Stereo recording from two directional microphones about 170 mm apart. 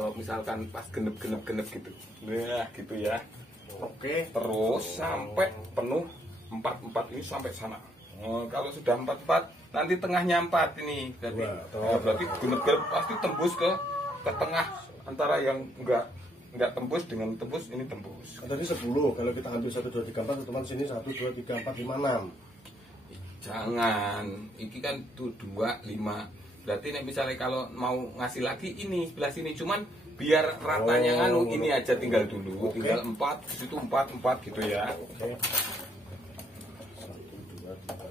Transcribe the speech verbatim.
misalkan pas genep-genep-genep gitu. Nah, gitu ya. Oke, terus sampai penuh empat-empat ini sampai sana. Oh, kalau sudah empat-empat, nanti tengahnya empat ini. Berarti, nah, berarti genep-genep pasti tembus ke ke tengah antara yang enggak enggak tembus dengan tembus ini tembus. Tadi sepuluh, kalau kita ambil satu dua tiga empat, teman sini satu dua tiga empat lima enam. Jangan, ini kan tuh dua lima. Berarti nih misalnya kalau mau ngasih lagi ini sebelah sini, cuman biar ratanya oh, nganu ini aja tinggal dulu, okay. Tinggal empat, situ empat empat gitu ya. Okay.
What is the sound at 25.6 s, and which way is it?
Speech, centre (ahead or behind).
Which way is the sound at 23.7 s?
Centre (ahead or behind).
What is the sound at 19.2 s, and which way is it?
A man's voice, 30° left (ahead or behind).